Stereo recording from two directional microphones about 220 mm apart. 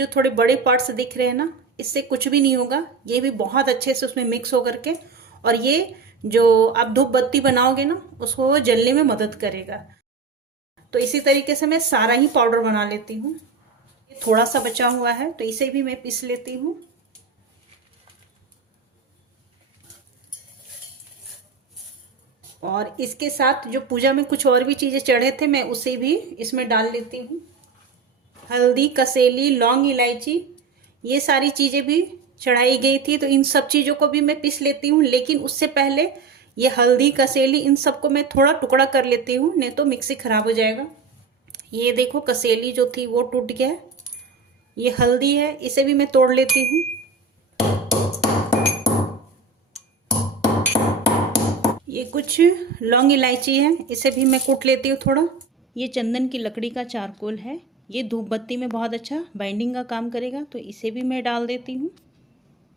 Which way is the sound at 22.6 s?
45° right (ahead or behind).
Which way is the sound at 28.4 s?
45° right (ahead or behind).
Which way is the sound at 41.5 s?
45° right (ahead or behind).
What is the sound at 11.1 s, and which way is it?
A woman's voice, 50° right (ahead or behind).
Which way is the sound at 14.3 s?
45° right (ahead or behind).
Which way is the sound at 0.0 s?
45° right (ahead or behind).